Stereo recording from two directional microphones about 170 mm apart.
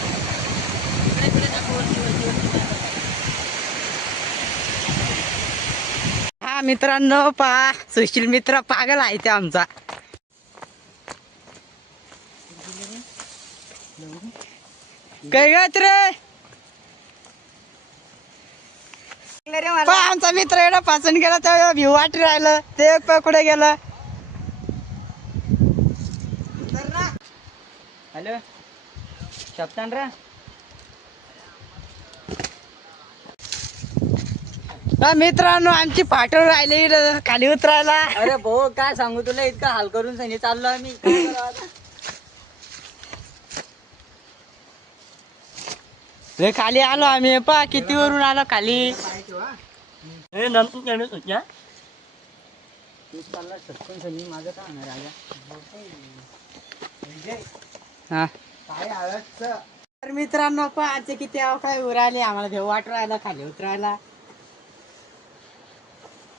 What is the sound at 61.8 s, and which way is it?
Speech, 30° left (ahead or behind).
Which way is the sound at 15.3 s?
35° left (ahead or behind).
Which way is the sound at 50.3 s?
10° left (ahead or behind).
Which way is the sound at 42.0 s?
60° right (ahead or behind).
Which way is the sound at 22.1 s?
15° left (ahead or behind).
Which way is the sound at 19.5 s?
5° left (ahead or behind).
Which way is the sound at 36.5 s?
30° left (ahead or behind).